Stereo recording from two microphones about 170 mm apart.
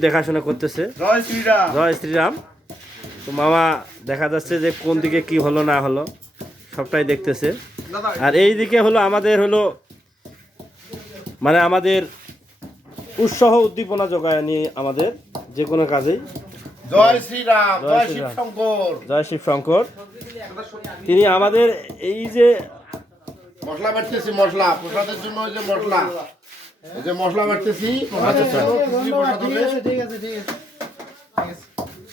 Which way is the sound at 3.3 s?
Centre (ahead or behind).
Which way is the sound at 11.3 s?
Centre (ahead or behind).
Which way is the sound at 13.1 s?
15° left (ahead or behind).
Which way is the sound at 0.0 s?
Centre (ahead or behind).